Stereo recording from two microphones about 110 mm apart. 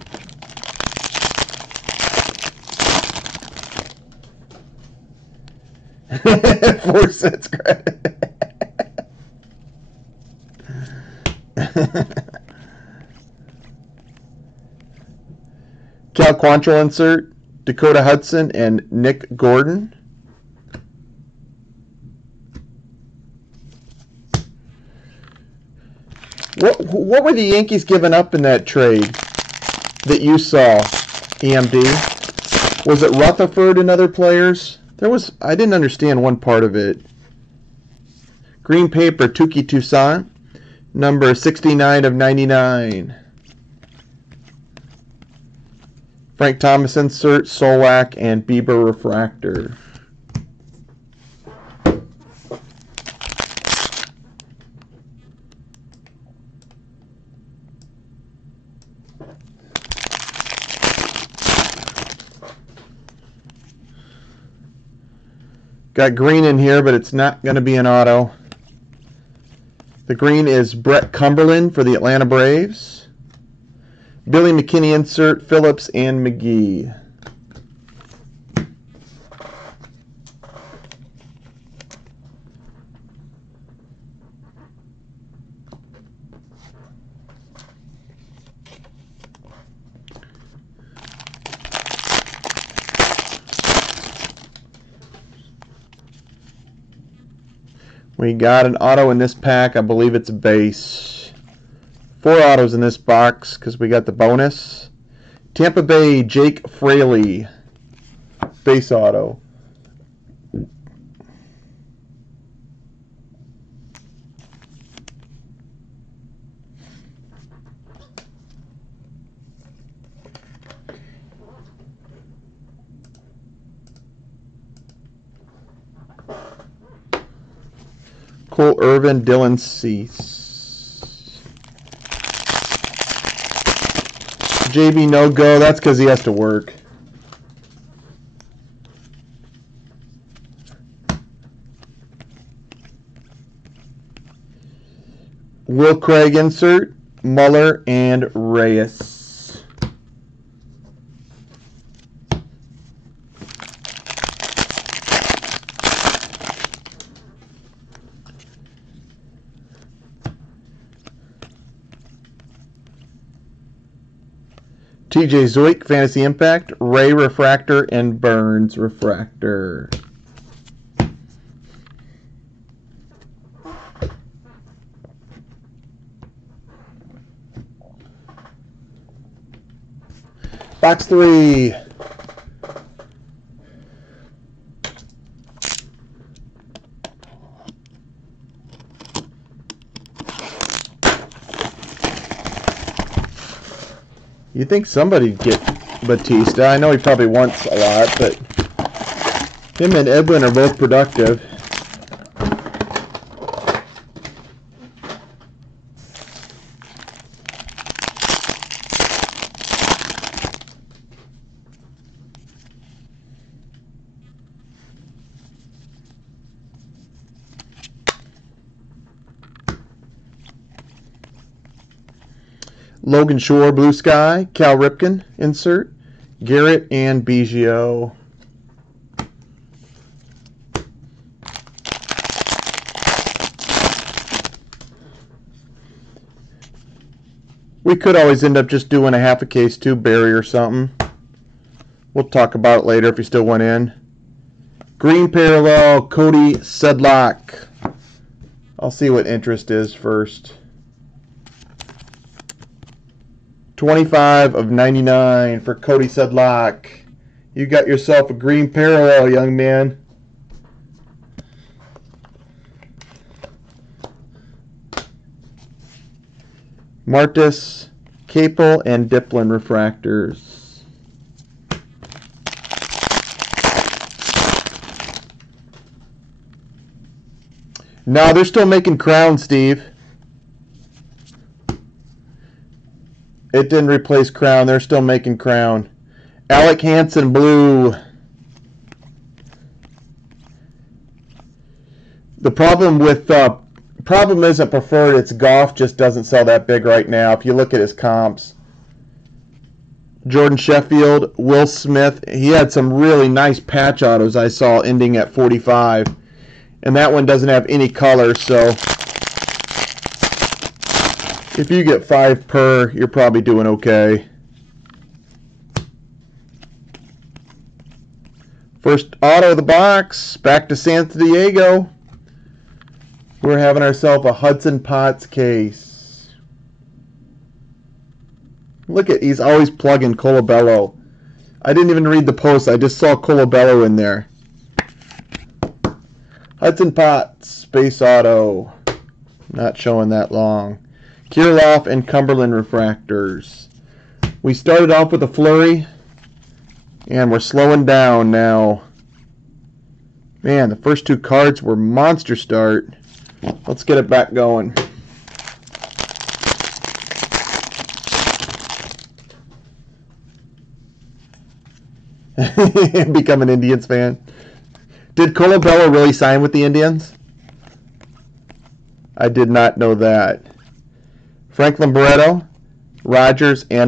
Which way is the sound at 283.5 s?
20° left (ahead or behind).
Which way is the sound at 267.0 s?
Centre (ahead or behind).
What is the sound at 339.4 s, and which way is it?
A man's voice, 5° left (ahead or behind).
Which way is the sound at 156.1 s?
5° right (ahead or behind).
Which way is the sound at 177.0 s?
35° right (ahead or behind).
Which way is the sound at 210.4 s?
20° left (ahead or behind).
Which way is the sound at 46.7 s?
Centre (ahead or behind).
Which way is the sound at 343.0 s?
5° left (ahead or behind).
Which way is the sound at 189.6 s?
10° left (ahead or behind).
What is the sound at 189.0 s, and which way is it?
Keys jangling, 5° right (ahead or behind).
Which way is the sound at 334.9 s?
Centre (ahead or behind).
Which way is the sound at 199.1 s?
20° left (ahead or behind).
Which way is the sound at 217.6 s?
5° right (ahead or behind).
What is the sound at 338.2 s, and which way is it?
Speech, 10° right (ahead or behind).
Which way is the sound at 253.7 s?
Centre (ahead or behind).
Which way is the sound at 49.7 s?
Centre (ahead or behind).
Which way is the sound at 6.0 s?
15° left (ahead or behind).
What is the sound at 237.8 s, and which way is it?
Speech, centre (ahead or behind).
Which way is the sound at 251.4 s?
10° left (ahead or behind).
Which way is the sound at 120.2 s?
15° left (ahead or behind).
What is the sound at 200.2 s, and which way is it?
Speech, 25° left (ahead or behind).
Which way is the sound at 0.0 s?
5° right (ahead or behind).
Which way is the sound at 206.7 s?
10° right (ahead or behind).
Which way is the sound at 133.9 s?
10° left (ahead or behind).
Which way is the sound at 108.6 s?
10° left (ahead or behind).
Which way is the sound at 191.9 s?
15° right (ahead or behind).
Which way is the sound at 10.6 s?
Centre (ahead or behind).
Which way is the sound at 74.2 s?
Centre (ahead or behind).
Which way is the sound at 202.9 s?
35° right (ahead or behind).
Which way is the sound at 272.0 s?
15° right (ahead or behind).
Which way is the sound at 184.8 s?
50° right (ahead or behind).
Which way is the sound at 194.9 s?
Centre (ahead or behind).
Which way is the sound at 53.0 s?
10° left (ahead or behind).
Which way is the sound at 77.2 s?
40° right (ahead or behind).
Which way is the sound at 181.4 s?
10° left (ahead or behind).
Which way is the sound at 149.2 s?
15° right (ahead or behind).